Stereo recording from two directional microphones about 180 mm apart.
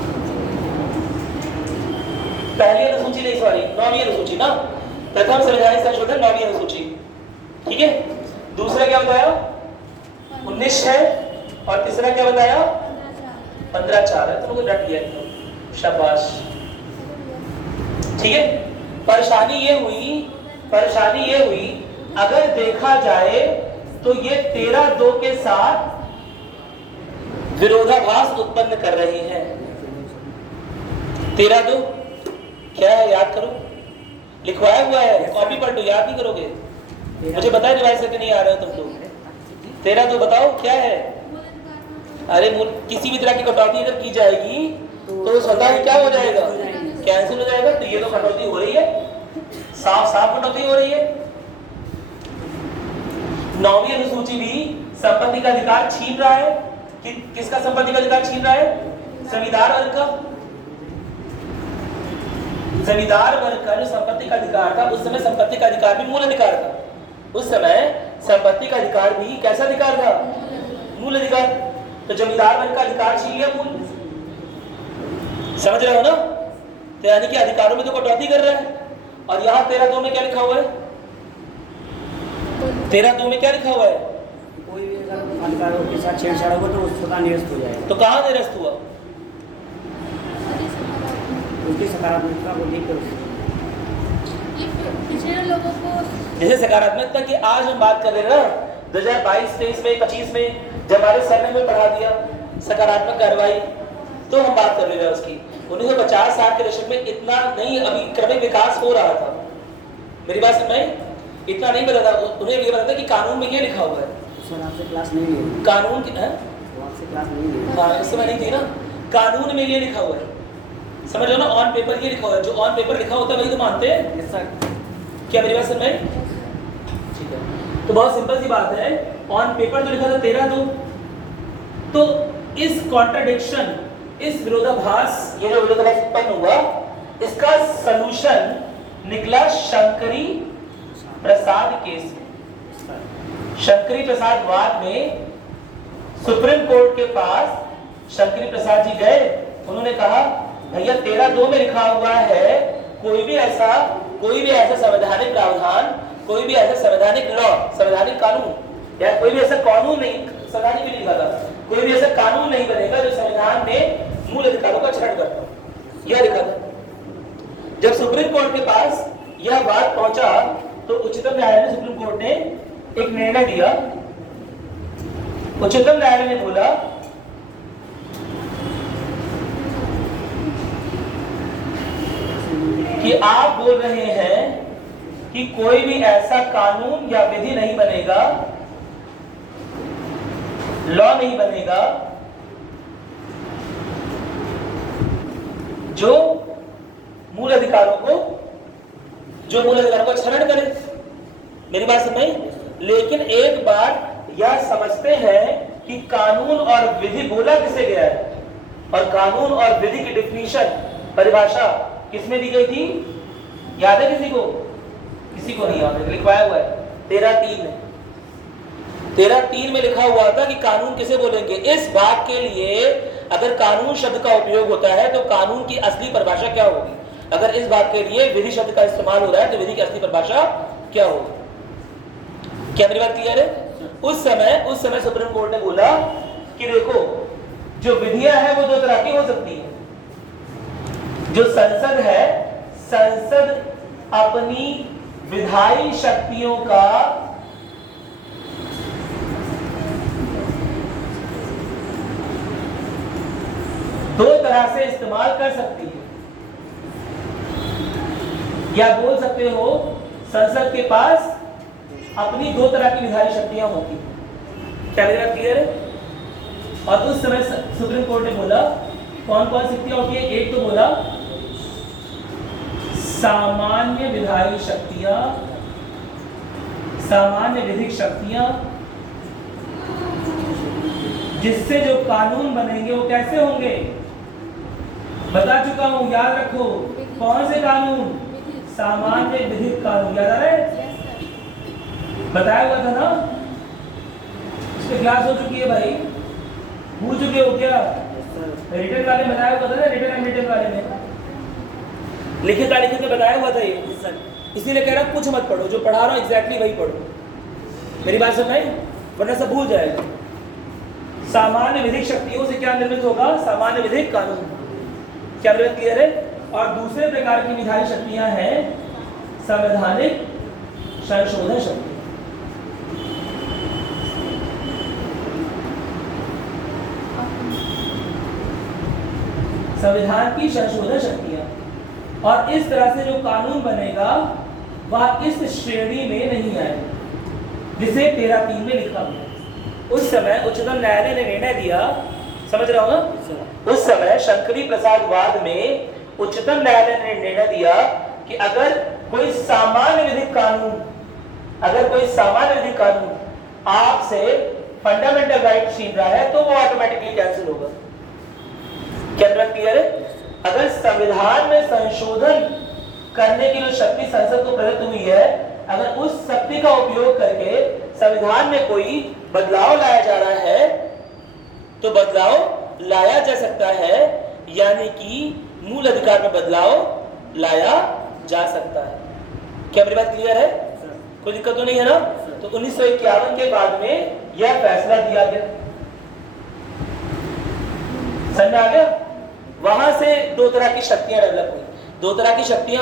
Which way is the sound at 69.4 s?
25° right (ahead or behind).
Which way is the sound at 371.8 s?
30° right (ahead or behind).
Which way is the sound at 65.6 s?
35° right (ahead or behind).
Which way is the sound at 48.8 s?
15° right (ahead or behind).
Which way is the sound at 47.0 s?
35° right (ahead or behind).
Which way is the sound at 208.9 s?
5° right (ahead or behind).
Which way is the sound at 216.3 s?
Centre (ahead or behind).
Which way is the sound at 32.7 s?
35° right (ahead or behind).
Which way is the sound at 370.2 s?
30° right (ahead or behind).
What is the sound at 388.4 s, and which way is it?
A man's voice, 10° left (ahead or behind).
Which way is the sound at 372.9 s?
30° right (ahead or behind).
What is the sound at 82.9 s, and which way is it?
A man's voice, 45° right (ahead or behind).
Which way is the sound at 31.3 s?
35° right (ahead or behind).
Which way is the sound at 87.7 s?
40° right (ahead or behind).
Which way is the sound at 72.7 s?
15° right (ahead or behind).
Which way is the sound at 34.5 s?
35° right (ahead or behind).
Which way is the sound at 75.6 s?
35° right (ahead or behind).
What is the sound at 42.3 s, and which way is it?
A man's voice, 35° right (ahead or behind).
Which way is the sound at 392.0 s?
30° right (ahead or behind).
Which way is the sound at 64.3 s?
15° right (ahead or behind).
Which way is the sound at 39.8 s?
35° right (ahead or behind).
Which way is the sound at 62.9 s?
15° right (ahead or behind).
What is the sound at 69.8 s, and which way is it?
A man's voice, 25° right (ahead or behind).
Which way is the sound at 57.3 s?
15° right (ahead or behind).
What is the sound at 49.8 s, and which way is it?
Speech, 15° right (ahead or behind).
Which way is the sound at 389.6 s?
10° right (ahead or behind).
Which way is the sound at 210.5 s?
5° right (ahead or behind).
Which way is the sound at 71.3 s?
25° right (ahead or behind).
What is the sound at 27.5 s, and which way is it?
A man's voice, 30° right (ahead or behind).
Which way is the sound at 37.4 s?
35° right (ahead or behind).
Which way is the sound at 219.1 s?
30° right (ahead or behind).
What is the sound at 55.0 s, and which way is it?
Speech, 10° right (ahead or behind).